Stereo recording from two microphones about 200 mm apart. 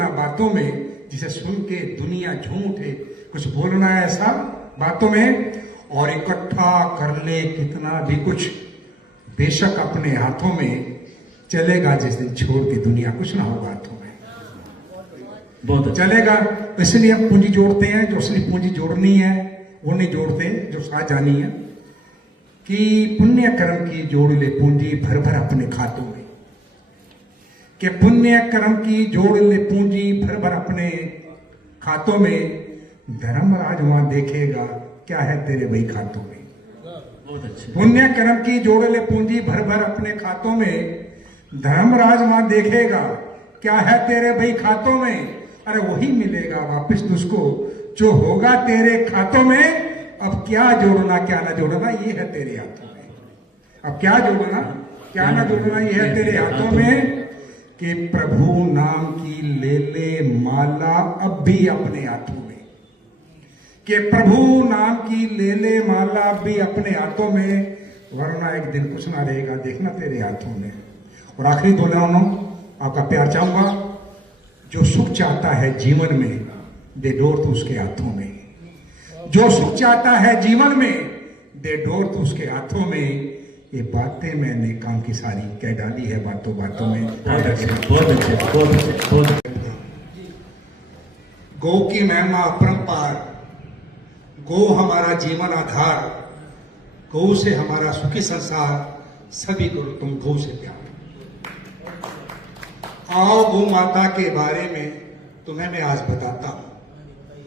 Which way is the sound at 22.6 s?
45° right (ahead or behind).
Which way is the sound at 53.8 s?
45° right (ahead or behind).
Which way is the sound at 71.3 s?
40° right (ahead or behind).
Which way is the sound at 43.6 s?
45° right (ahead or behind).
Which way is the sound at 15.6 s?
45° right (ahead or behind).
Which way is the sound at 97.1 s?
40° right (ahead or behind).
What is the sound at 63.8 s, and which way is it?
Mantra, 45° right (ahead or behind).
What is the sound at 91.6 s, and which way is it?
A man's voice, 40° right (ahead or behind).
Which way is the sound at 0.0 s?
45° right (ahead or behind).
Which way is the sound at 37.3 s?
45° right (ahead or behind).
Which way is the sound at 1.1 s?
45° right (ahead or behind).